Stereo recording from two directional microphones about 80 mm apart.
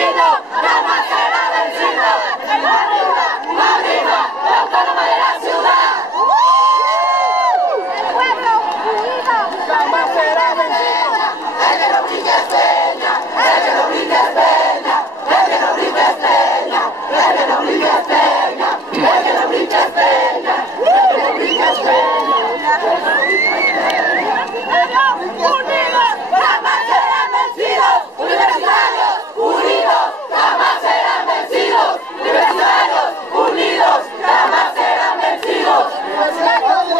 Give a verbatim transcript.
la más será vencido, arriba, arriba, los colomos de la ciudad. El pueblo unido, jamás será vencido. El que no brilla es peña, el que no brilla es peña, el que no brilla es peña, el que no brilla es peña, el que no brilla es peña, el que no brilla es peña. Unidos, jamás serán vencidos. Universitarios, unidos, jamás serán vencidos. Universitarios, unidos, jamás serán vencidos.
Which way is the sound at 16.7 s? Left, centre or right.
Left.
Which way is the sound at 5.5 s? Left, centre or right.
Right.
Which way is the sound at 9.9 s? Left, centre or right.
Left.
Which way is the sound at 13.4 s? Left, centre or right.
Left.